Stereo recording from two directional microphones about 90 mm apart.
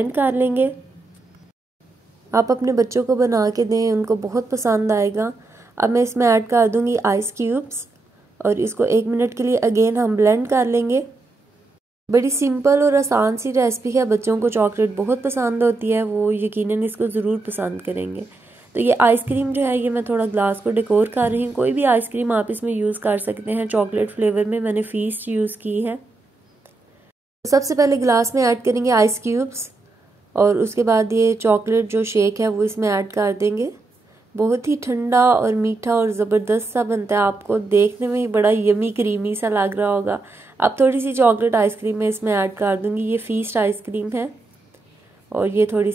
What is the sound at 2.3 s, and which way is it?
A woman's voice, 40° right (ahead or behind).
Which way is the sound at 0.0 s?
20° right (ahead or behind).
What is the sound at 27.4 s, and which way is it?
A woman's voice, 40° right (ahead or behind).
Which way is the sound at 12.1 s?
35° right (ahead or behind).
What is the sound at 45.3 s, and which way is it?
A woman's voice, 25° right (ahead or behind).